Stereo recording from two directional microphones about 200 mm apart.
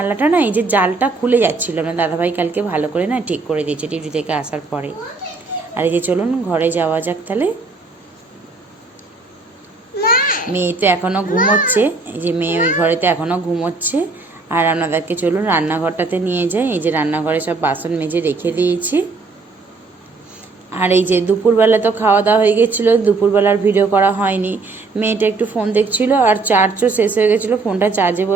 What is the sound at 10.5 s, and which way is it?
A woman's voice, 10° right (ahead or behind).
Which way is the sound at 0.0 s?
10° right (ahead or behind).